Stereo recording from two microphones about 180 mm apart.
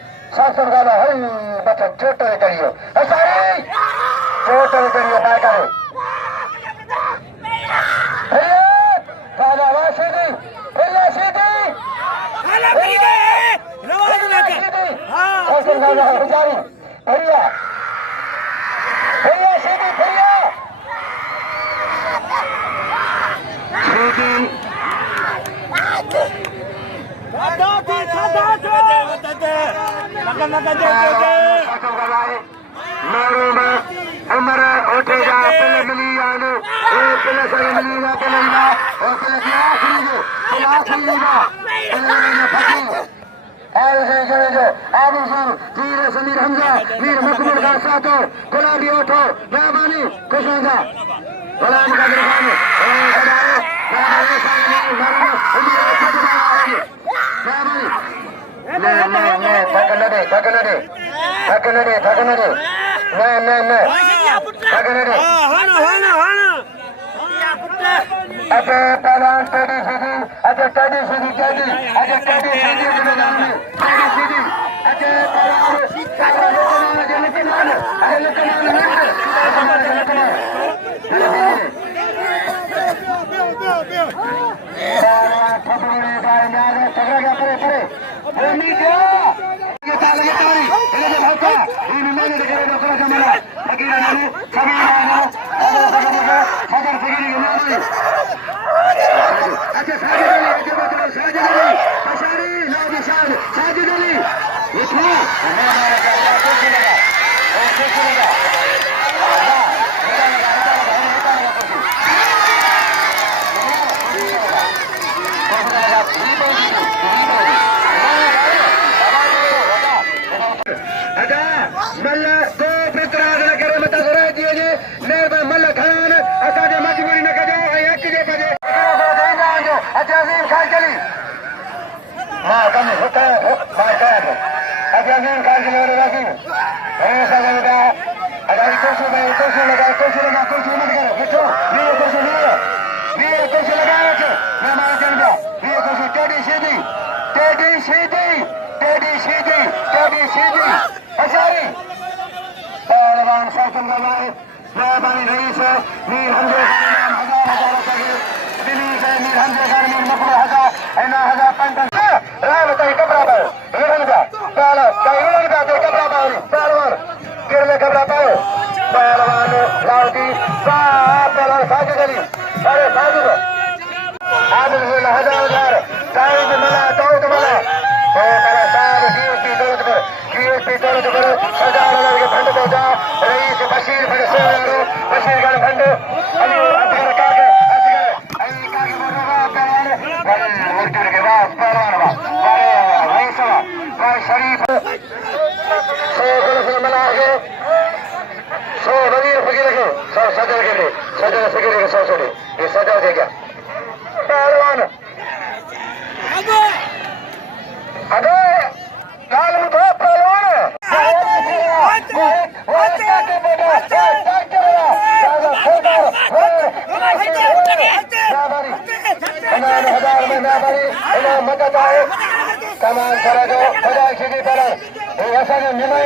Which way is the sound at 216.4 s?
10° left (ahead or behind).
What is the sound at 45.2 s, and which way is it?
A man's voice, 25° right (ahead or behind).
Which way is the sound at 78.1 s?
70° left (ahead or behind).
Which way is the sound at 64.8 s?
15° right (ahead or behind).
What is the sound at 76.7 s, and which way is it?
Chatter, 70° left (ahead or behind).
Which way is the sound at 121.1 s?
45° right (ahead or behind).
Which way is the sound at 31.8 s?
15° right (ahead or behind).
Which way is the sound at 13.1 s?
70° left (ahead or behind).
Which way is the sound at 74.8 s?
70° left (ahead or behind).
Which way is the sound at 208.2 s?
15° left (ahead or behind).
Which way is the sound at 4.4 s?
10° right (ahead or behind).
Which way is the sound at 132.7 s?
25° right (ahead or behind).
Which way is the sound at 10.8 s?
30° right (ahead or behind).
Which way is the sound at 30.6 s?
30° right (ahead or behind).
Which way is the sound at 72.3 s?
55° left (ahead or behind).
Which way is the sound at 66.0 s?
20° right (ahead or behind).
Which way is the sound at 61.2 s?
Centre (ahead or behind).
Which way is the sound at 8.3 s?
25° right (ahead or behind).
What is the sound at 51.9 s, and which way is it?
Speech, 5° right (ahead or behind).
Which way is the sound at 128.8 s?
10° left (ahead or behind).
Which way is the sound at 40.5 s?
25° right (ahead or behind).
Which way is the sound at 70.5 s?
10° left (ahead or behind).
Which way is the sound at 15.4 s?
30° right (ahead or behind).